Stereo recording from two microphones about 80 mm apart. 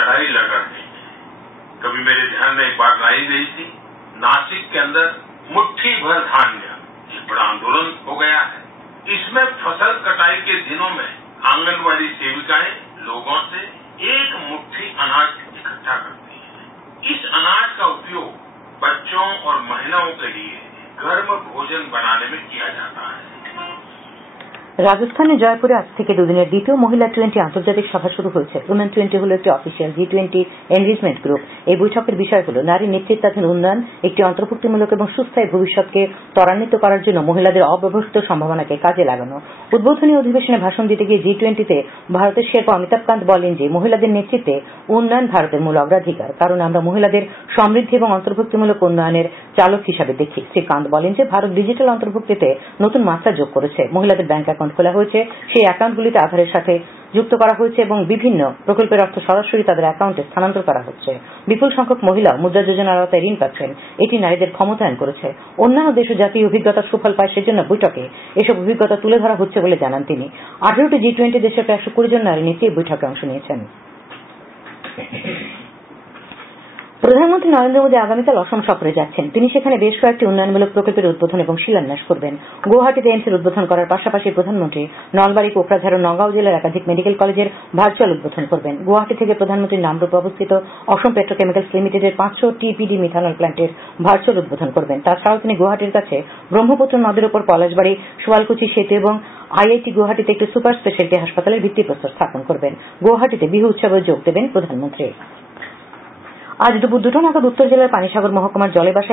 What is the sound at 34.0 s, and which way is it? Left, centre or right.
A woman's voice, right.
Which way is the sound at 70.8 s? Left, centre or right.
Right.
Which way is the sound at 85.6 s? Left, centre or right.
Right.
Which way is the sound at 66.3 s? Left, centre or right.
Right.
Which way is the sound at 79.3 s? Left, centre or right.
Right.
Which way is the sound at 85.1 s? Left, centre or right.
Right.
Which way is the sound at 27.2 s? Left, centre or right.
Right.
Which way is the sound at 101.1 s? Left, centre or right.
Right.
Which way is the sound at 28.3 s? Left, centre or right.
Right.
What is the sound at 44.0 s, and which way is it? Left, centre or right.
A man's voice, right.